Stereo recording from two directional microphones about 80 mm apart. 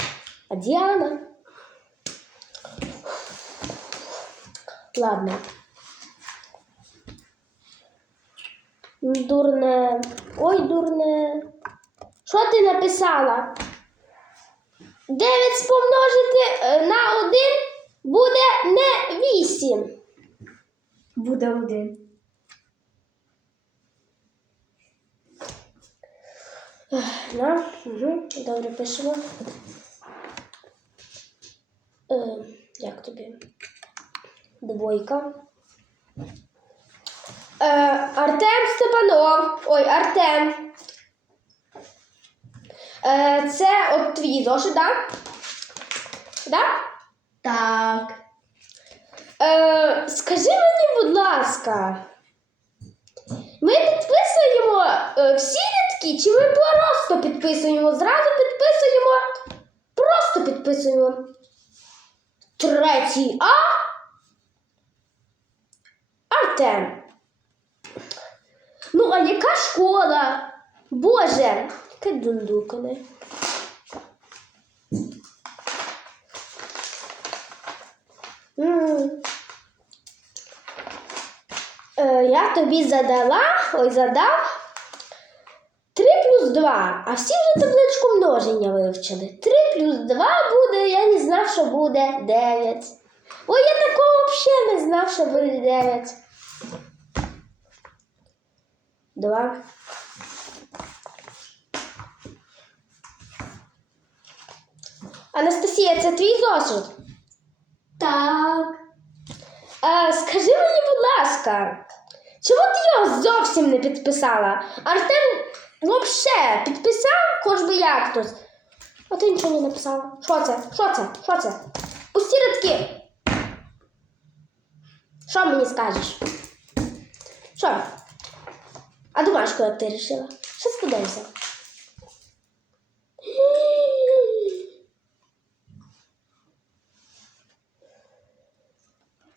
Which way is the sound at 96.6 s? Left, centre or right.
Right.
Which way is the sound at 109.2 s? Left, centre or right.
Centre.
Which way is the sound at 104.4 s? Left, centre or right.
Centre.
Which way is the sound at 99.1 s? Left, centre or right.
Centre.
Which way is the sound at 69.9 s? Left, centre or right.
Centre.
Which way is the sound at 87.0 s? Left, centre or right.
Centre.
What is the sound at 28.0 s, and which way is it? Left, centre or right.
A woman's voice, centre.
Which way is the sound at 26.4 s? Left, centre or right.
Centre.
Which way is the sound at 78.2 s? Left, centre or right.
Centre.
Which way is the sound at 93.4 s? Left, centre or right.
Centre.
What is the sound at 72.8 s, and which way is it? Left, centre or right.
Dishes, centre.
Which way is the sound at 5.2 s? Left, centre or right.
Centre.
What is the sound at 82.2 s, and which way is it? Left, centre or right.
A woman's voice, centre.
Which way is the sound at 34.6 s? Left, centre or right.
Centre.